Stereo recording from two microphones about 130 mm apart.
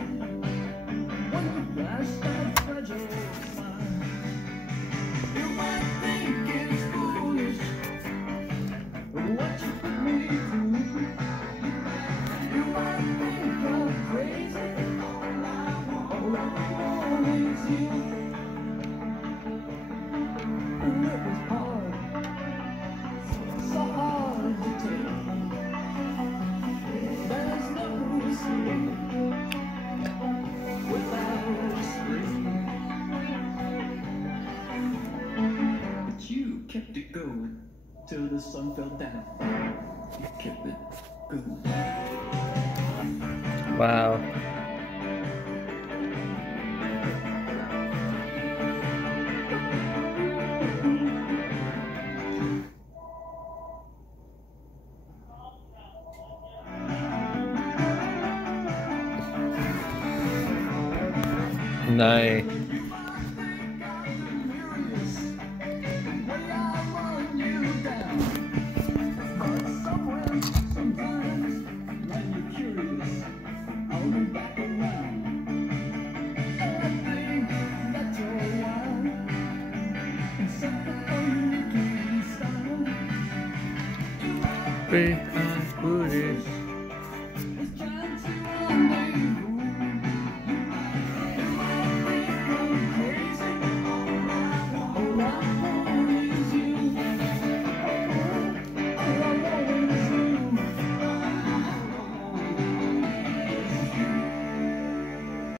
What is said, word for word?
Kept it going till the sun fell down. You kept it going. Wow. Nice. Behind Buddhist.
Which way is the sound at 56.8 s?
20° left (ahead or behind).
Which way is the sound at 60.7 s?
15° left (ahead or behind).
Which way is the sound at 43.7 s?
5° left (ahead or behind).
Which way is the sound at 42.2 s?
25° left (ahead or behind).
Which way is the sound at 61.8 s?
5° left (ahead or behind).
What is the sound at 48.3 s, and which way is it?
Music, 10° left (ahead or behind).